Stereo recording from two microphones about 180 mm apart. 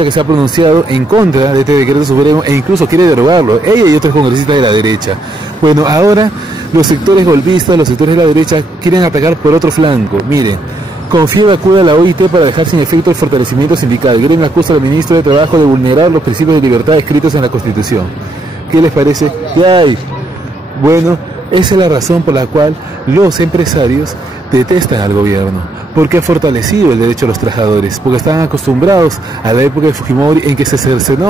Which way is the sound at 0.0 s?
25° right (ahead or behind).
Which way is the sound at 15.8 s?
25° right (ahead or behind).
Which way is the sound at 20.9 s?
15° right (ahead or behind).